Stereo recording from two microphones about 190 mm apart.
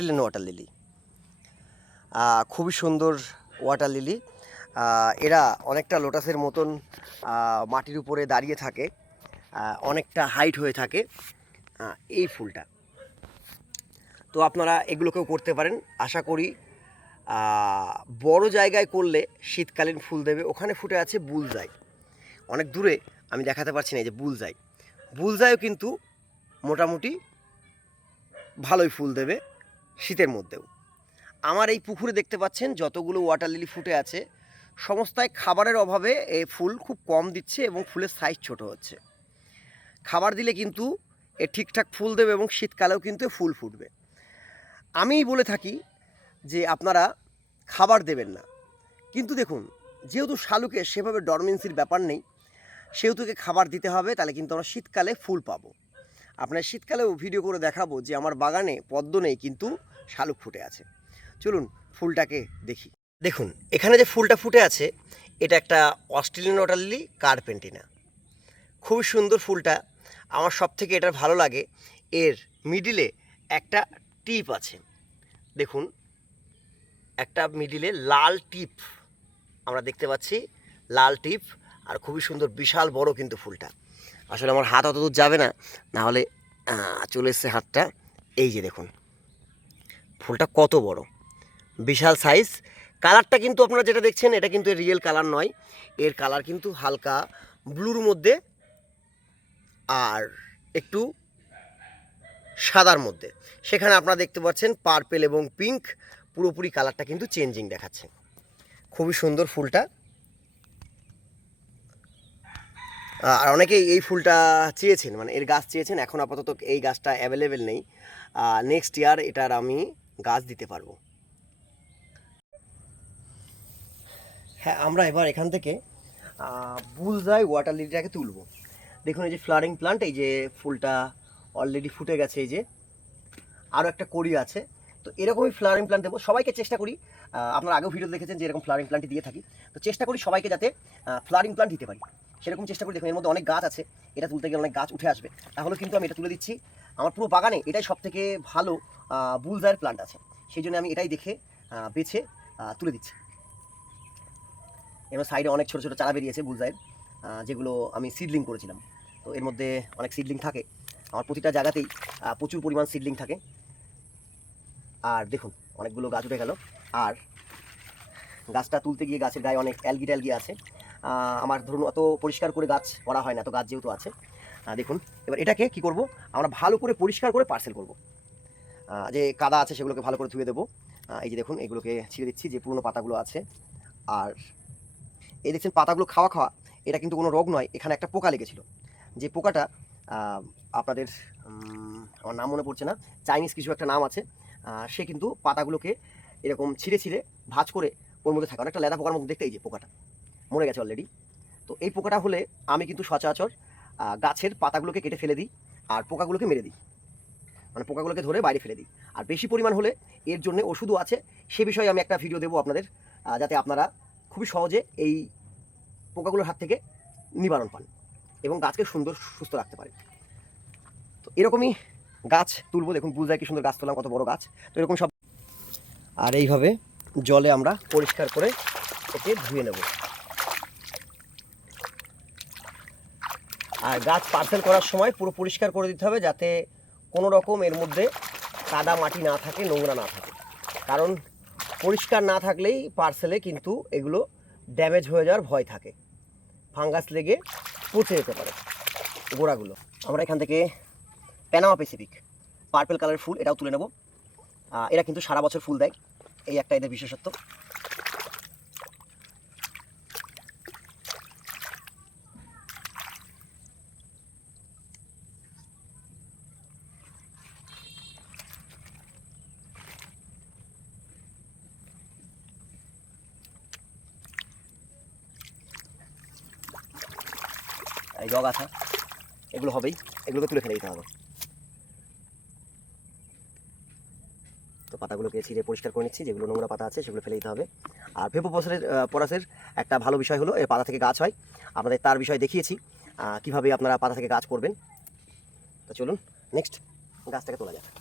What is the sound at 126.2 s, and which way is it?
Speech, 15° right (ahead or behind).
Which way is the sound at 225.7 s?
25° right (ahead or behind).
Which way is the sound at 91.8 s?
15° left (ahead or behind).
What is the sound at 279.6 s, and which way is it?
Speech, 5° left (ahead or behind).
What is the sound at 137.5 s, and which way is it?
Speech, 5° left (ahead or behind).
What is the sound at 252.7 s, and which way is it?
Speech, centre (ahead or behind).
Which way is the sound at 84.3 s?
15° left (ahead or behind).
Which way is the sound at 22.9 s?
5° left (ahead or behind).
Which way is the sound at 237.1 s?
5° right (ahead or behind).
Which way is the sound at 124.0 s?
35° right (ahead or behind).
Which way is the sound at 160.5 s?
Centre (ahead or behind).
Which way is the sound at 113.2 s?
5° left (ahead or behind).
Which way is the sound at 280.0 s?
10° right (ahead or behind).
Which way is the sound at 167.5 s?
Centre (ahead or behind).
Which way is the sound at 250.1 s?
10° left (ahead or behind).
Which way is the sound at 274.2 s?
5° left (ahead or behind).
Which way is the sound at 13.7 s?
10° left (ahead or behind).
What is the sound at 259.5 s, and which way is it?
Rowboat, centre (ahead or behind).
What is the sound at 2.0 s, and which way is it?
Speech, 10° left (ahead or behind).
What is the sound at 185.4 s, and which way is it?
Speech, centre (ahead or behind).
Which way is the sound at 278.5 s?
10° right (ahead or behind).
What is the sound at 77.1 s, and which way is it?
Speech, 5° left (ahead or behind).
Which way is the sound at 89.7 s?
15° left (ahead or behind).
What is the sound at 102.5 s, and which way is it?
Speech, 5° left (ahead or behind).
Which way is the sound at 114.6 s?
15° left (ahead or behind).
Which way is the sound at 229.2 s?
Centre (ahead or behind).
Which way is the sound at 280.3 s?
10° left (ahead or behind).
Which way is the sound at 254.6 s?
5° left (ahead or behind).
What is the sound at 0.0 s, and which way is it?
Speech, 5° left (ahead or behind).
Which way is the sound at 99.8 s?
5° left (ahead or behind).